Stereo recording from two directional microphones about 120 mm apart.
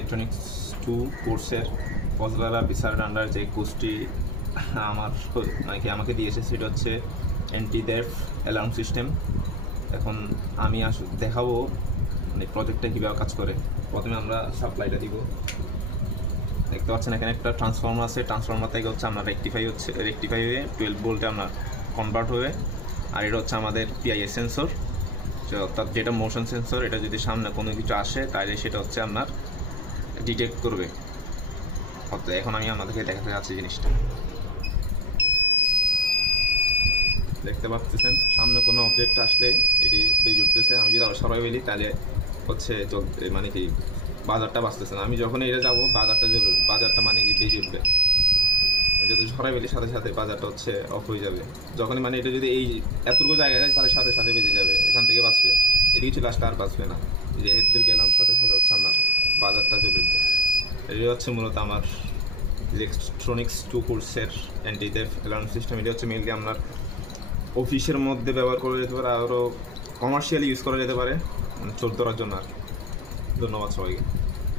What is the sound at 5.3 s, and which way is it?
Speech, 25° right (ahead or behind).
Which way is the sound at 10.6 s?
30° right (ahead or behind).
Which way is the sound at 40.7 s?
40° right (ahead or behind).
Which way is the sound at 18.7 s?
30° right (ahead or behind).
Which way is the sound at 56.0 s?
40° right (ahead or behind).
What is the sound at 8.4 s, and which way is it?
Speech, 25° right (ahead or behind).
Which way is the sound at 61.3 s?
50° right (ahead or behind).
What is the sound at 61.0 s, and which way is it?
Speech, 40° right (ahead or behind).